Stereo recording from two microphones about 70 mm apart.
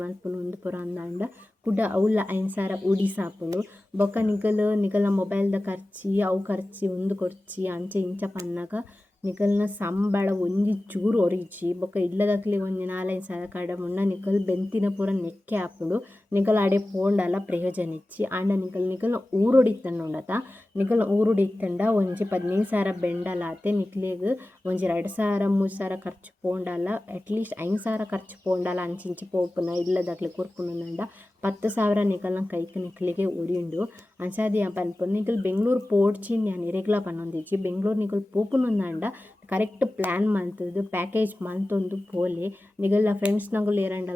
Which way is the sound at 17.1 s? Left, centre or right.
Right.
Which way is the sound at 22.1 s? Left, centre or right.
Right.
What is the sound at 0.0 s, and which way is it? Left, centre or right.
A woman's voice, right.